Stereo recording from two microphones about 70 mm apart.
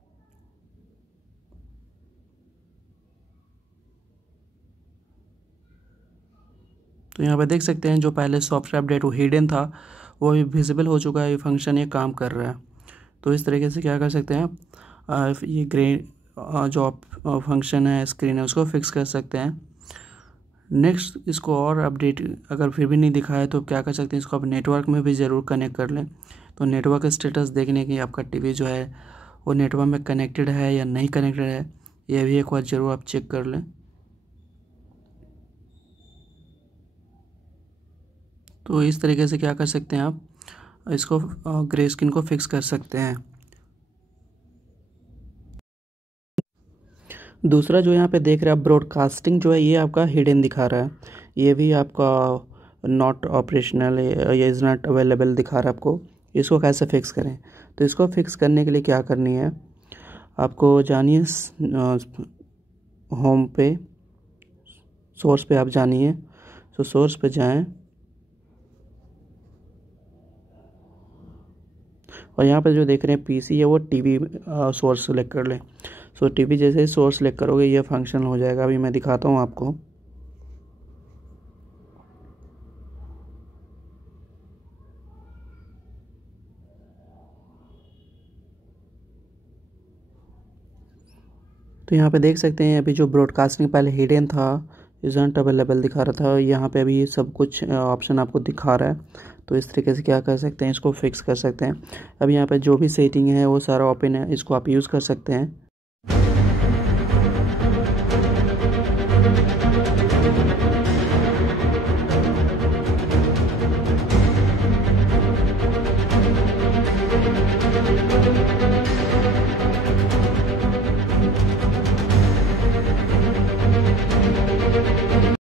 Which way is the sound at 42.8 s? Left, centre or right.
Right.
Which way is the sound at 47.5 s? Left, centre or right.
Right.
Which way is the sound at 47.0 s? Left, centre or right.
Right.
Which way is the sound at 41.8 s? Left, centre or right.
Centre.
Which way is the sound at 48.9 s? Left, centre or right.
Right.